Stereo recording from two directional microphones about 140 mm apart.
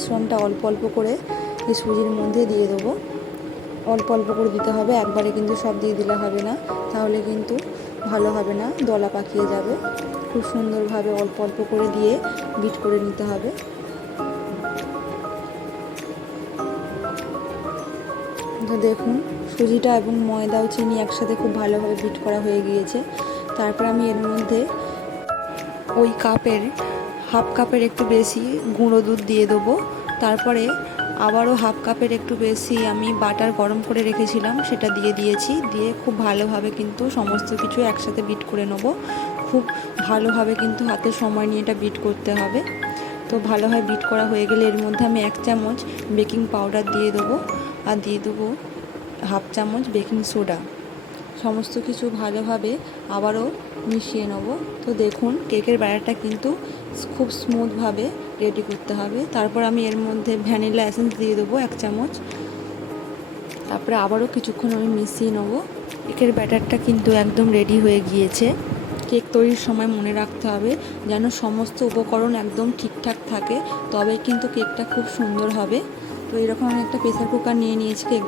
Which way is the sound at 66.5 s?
90° left.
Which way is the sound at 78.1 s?
40° left (ahead or behind).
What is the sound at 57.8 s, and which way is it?
Speech, 45° left (ahead or behind).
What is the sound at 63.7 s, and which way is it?
Speech, 45° left (ahead or behind).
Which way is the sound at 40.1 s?
50° left (ahead or behind).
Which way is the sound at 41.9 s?
60° left (ahead or behind).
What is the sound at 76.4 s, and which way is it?
Speech, 20° left (ahead or behind).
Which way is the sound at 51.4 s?
40° left (ahead or behind).